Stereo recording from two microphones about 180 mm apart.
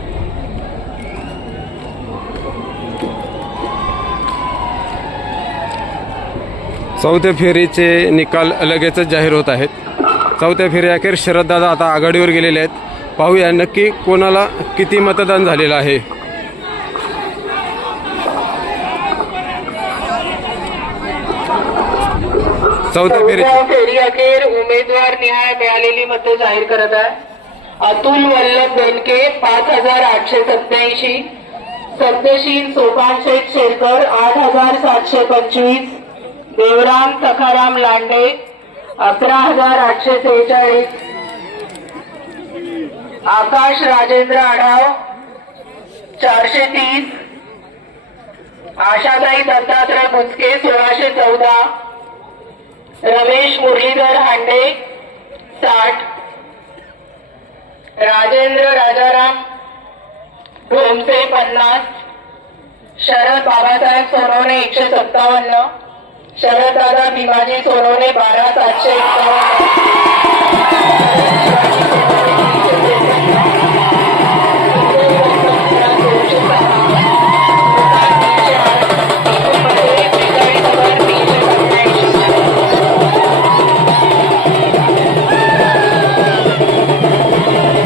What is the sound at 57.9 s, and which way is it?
A woman's voice, 50° right (ahead or behind).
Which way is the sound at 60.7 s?
45° right (ahead or behind).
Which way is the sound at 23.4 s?
75° right (ahead or behind).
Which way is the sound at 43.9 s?
70° right (ahead or behind).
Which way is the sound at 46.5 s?
45° right (ahead or behind).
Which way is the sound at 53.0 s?
45° right (ahead or behind).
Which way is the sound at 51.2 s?
50° right (ahead or behind).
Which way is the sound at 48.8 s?
70° right (ahead or behind).